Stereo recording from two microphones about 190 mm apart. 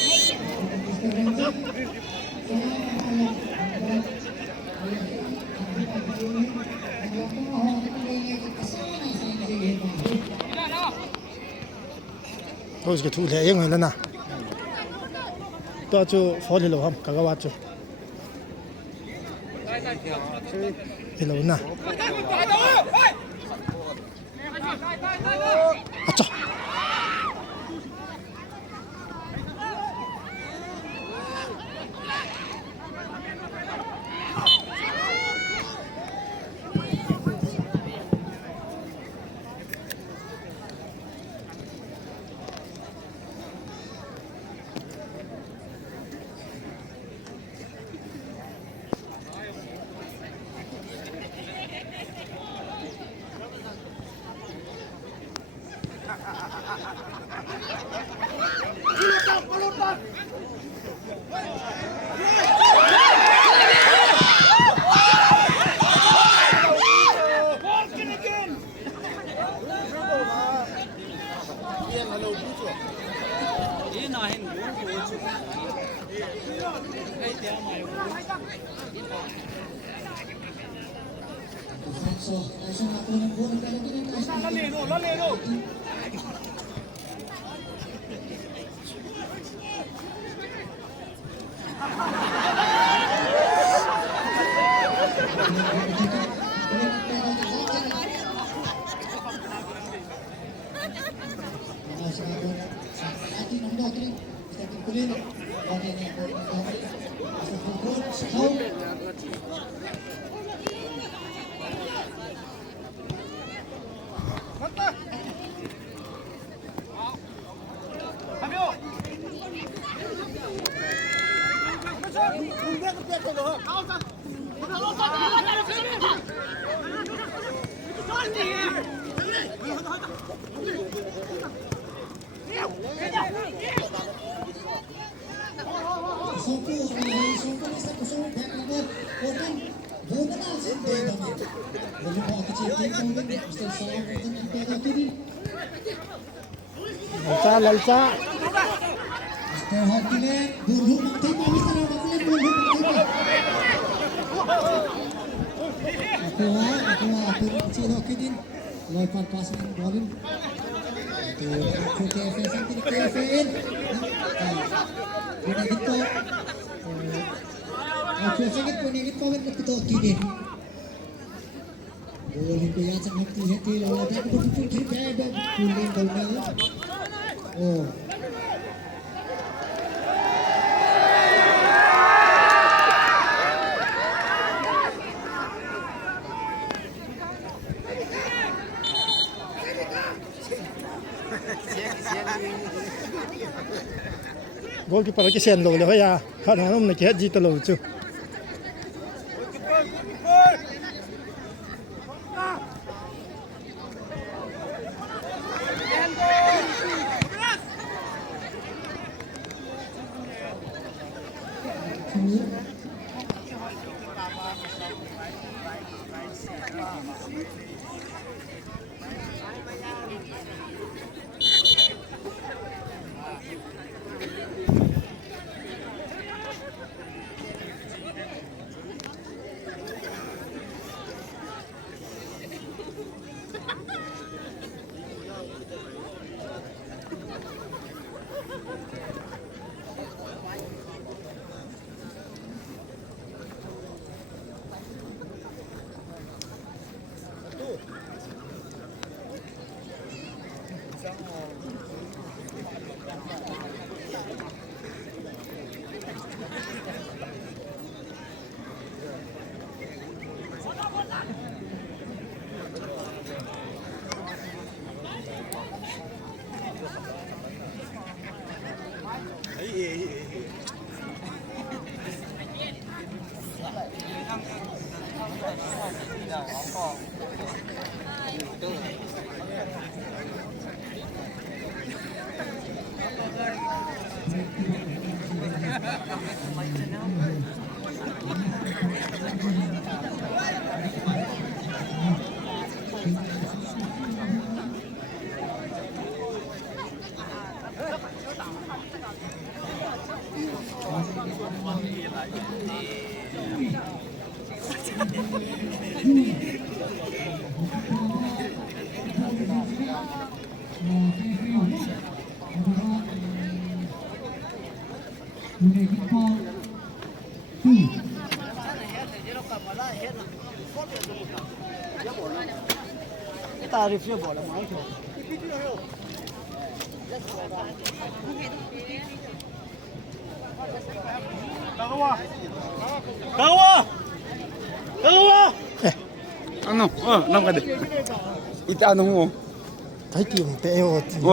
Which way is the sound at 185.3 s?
15° left (ahead or behind).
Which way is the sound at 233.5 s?
35° left (ahead or behind).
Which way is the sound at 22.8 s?
60° left (ahead or behind).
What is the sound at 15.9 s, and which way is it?
A man's voice, 45° left (ahead or behind).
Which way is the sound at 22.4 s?
55° left (ahead or behind).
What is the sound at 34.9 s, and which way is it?
Run, 55° right (ahead or behind).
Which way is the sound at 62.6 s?
35° right (ahead or behind).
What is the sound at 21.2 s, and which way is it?
Speech, 50° left (ahead or behind).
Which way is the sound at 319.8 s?
40° left (ahead or behind).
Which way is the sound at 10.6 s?
25° left (ahead or behind).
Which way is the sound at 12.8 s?
25° left (ahead or behind).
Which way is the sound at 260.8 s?
45° left (ahead or behind).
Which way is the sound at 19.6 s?
60° left (ahead or behind).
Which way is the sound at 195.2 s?
40° left (ahead or behind).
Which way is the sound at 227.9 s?
55° left (ahead or behind).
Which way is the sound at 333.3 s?
15° right (ahead or behind).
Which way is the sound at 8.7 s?
65° left (ahead or behind).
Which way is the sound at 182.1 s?
Centre (ahead or behind).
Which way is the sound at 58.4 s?
60° left (ahead or behind).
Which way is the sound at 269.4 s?
40° right (ahead or behind).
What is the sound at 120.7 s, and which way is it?
Run, 50° left (ahead or behind).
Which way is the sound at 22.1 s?
40° left (ahead or behind).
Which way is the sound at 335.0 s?
55° right (ahead or behind).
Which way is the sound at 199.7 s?
60° left (ahead or behind).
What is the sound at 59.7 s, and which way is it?
Chatter, 45° right (ahead or behind).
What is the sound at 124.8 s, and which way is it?
Chatter, 20° right (ahead or behind).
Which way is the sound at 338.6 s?
25° right (ahead or behind).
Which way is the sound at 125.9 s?
25° right (ahead or behind).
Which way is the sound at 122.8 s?
20° right (ahead or behind).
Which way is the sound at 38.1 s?
5° right (ahead or behind).